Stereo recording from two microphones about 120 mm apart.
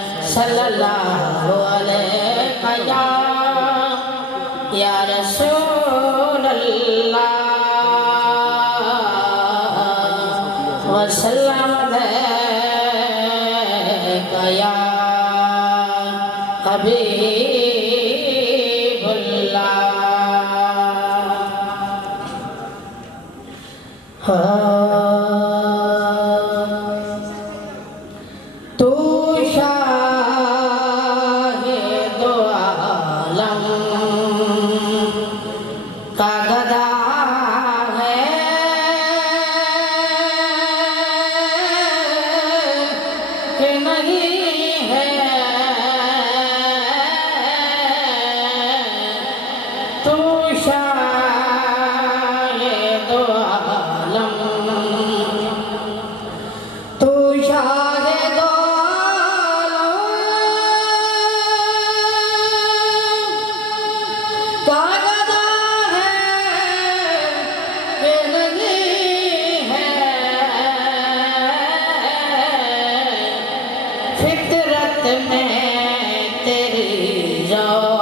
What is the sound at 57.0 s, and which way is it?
Music, 40° left (ahead or behind).